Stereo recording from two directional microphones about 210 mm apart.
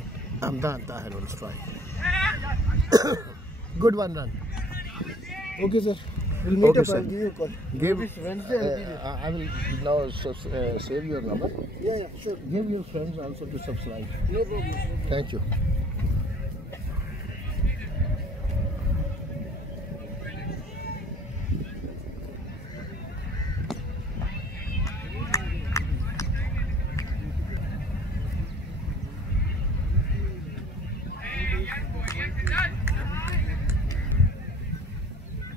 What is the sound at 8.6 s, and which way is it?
Speech, 20° right (ahead or behind).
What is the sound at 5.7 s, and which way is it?
Speech, 25° left (ahead or behind).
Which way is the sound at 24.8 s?
15° left (ahead or behind).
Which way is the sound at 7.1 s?
15° left (ahead or behind).